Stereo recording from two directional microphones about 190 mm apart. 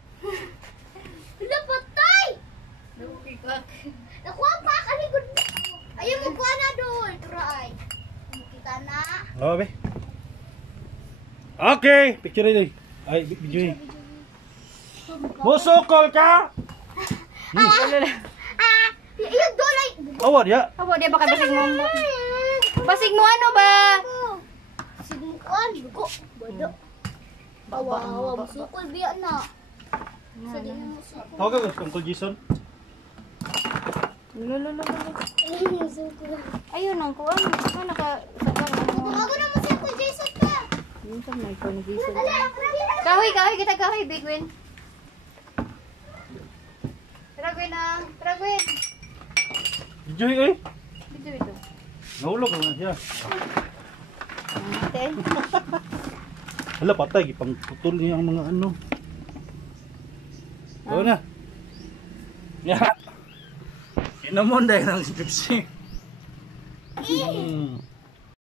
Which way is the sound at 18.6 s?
15° left (ahead or behind).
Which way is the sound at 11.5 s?
5° left (ahead or behind).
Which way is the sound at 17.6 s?
20° left (ahead or behind).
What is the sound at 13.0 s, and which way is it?
Speech, 35° right (ahead or behind).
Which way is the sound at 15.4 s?
20° right (ahead or behind).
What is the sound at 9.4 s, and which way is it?
Speech, 10° right (ahead or behind).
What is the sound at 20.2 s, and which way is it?
Speech, 10° right (ahead or behind).